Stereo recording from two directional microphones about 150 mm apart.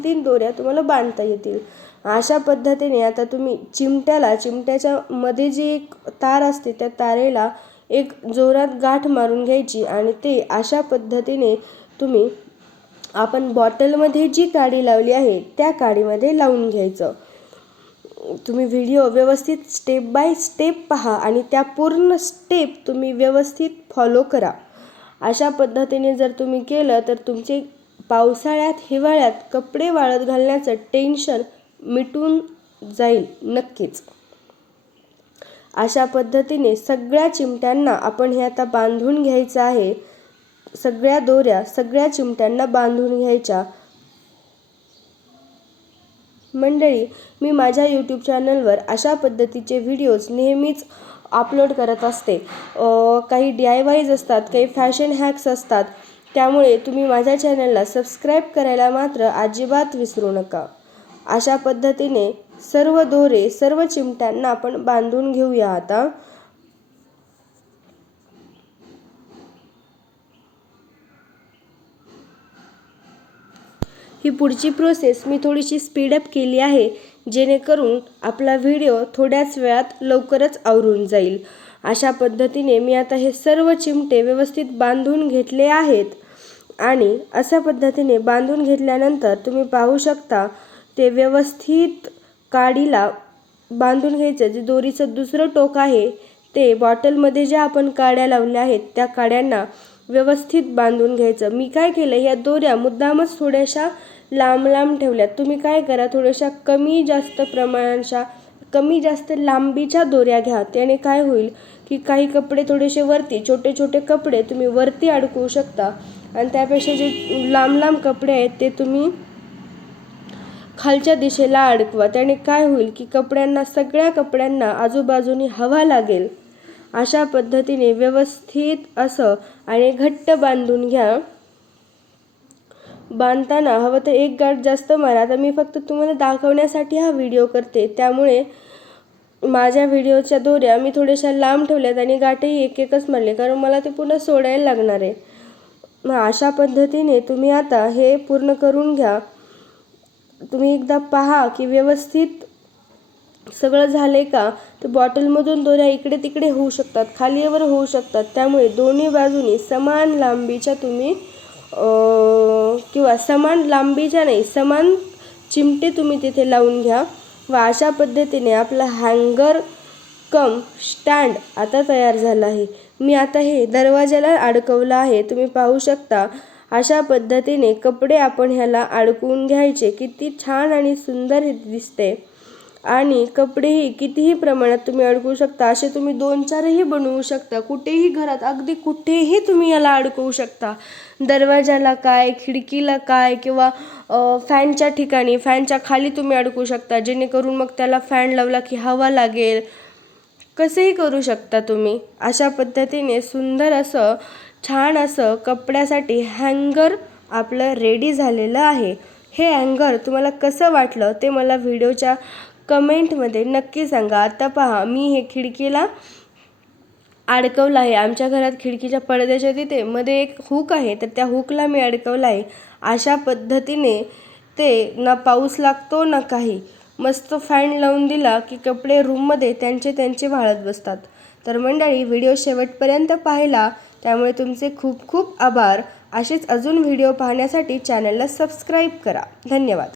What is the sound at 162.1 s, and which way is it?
A woman's voice, 10° left (ahead or behind).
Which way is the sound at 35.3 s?
15° left (ahead or behind).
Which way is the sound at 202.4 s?
15° left (ahead or behind).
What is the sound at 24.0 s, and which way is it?
A woman's voice, 20° left (ahead or behind).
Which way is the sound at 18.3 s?
15° left (ahead or behind).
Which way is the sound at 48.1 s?
15° left (ahead or behind).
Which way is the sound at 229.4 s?
20° left (ahead or behind).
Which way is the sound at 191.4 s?
15° right (ahead or behind).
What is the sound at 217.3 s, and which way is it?
A woman's voice, 10° left (ahead or behind).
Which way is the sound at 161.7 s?
10° right (ahead or behind).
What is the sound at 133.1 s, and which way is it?
A woman's voice, centre (ahead or behind).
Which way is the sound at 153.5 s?
10° left (ahead or behind).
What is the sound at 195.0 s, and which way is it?
A woman's voice, 10° left (ahead or behind).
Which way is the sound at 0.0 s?
15° left (ahead or behind).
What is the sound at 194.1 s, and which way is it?
A woman's voice, 20° right (ahead or behind).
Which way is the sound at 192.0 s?
15° right (ahead or behind).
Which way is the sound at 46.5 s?
15° left (ahead or behind).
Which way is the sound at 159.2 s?
15° left (ahead or behind).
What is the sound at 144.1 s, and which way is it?
Speech, 5° left (ahead or behind).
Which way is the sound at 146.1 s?
15° left (ahead or behind).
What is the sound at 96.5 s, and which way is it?
A woman's voice, 10° left (ahead or behind).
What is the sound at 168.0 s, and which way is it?
Speech, 15° left (ahead or behind).